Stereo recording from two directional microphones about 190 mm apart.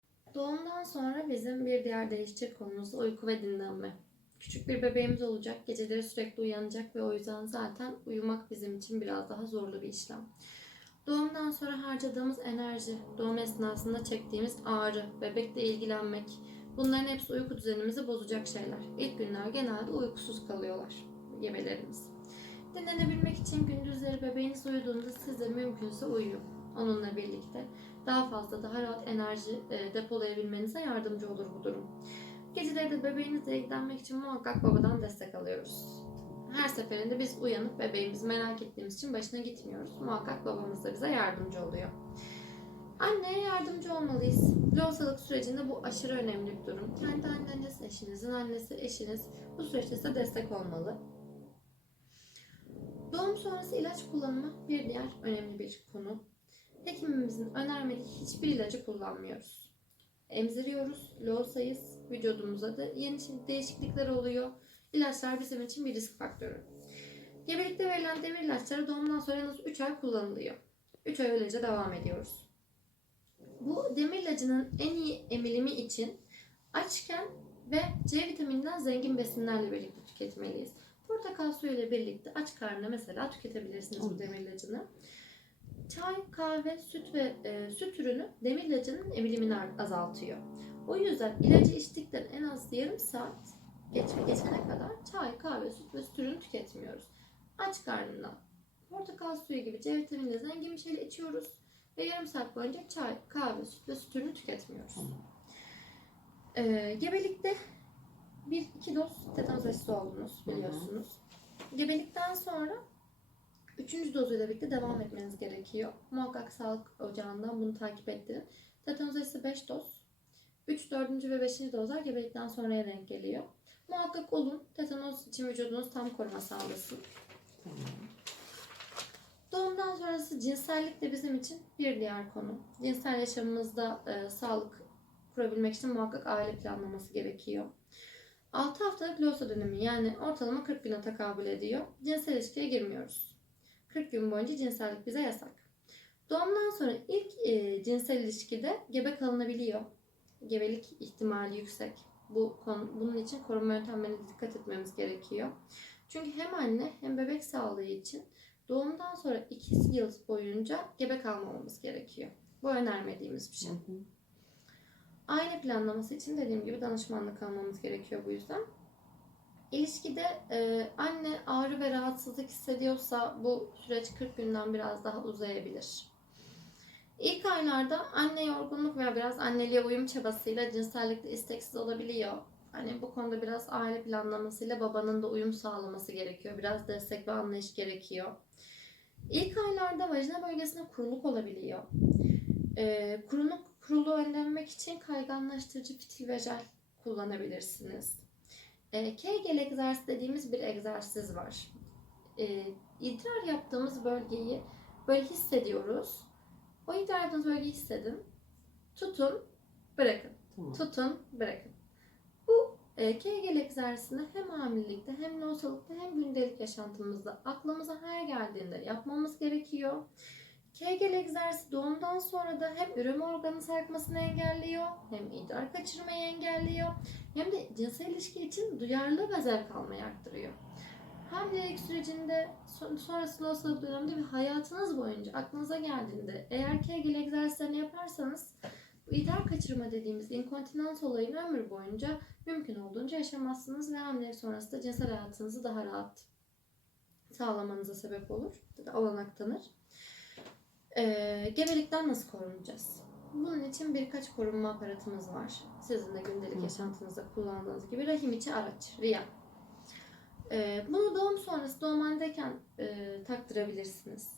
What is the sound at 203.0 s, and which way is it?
A woman's voice, 15° left (ahead or behind).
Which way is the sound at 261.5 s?
15° left (ahead or behind).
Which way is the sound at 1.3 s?
15° left (ahead or behind).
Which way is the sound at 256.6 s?
15° left (ahead or behind).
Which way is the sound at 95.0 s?
15° left (ahead or behind).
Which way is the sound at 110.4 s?
15° left (ahead or behind).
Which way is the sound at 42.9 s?
15° left (ahead or behind).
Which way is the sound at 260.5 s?
20° left (ahead or behind).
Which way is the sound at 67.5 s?
15° left (ahead or behind).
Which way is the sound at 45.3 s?
20° left (ahead or behind).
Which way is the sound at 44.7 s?
15° left (ahead or behind).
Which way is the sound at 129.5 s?
15° left (ahead or behind).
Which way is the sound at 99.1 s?
15° left (ahead or behind).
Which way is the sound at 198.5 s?
15° left (ahead or behind).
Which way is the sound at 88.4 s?
15° left (ahead or behind).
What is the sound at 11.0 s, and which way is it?
A woman's voice, 15° left (ahead or behind).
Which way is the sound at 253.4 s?
15° left (ahead or behind).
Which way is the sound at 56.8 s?
15° left (ahead or behind).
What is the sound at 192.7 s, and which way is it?
Speech, 20° left (ahead or behind).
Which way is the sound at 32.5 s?
15° left (ahead or behind).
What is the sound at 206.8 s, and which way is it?
A woman's voice, 15° left (ahead or behind).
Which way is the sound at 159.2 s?
15° left (ahead or behind).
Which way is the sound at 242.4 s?
15° left (ahead or behind).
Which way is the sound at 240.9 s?
15° left (ahead or behind).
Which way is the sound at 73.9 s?
15° left (ahead or behind).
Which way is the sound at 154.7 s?
20° left (ahead or behind).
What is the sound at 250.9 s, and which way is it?
A woman's voice, 20° left (ahead or behind).